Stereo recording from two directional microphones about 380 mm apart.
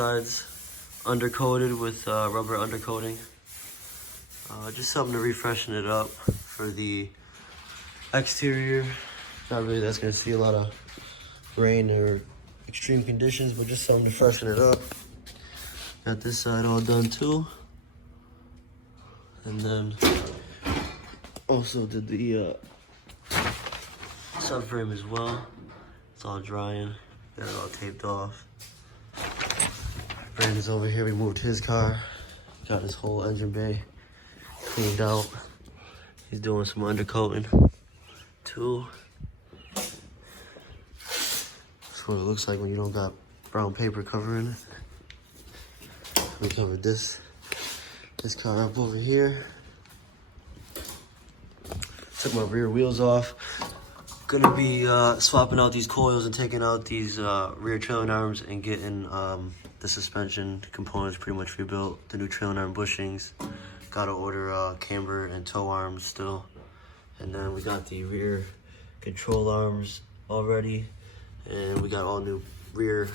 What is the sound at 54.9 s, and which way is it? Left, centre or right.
Speech, centre.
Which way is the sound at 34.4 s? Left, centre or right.
Centre.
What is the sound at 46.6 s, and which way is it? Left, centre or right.
Speech, centre.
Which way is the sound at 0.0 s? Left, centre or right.
Centre.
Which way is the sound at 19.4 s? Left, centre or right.
Centre.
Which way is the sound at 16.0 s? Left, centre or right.
Centre.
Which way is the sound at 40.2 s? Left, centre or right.
Centre.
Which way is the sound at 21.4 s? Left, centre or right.
Left.